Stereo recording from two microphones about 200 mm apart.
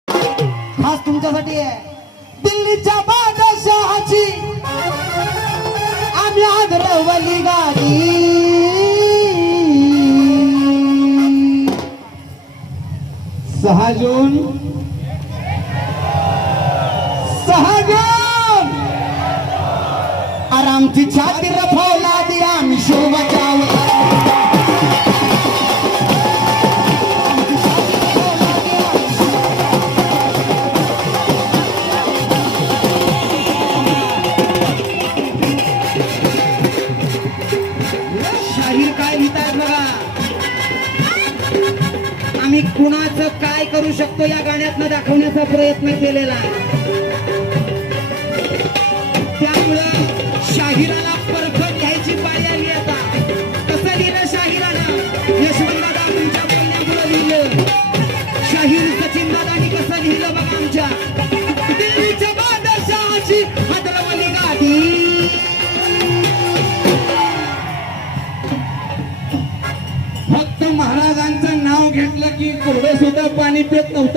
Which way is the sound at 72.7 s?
60° right (ahead or behind).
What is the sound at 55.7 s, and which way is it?
Music, 60° right (ahead or behind).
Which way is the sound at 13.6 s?
20° right (ahead or behind).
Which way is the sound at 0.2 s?
20° right (ahead or behind).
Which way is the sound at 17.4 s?
20° right (ahead or behind).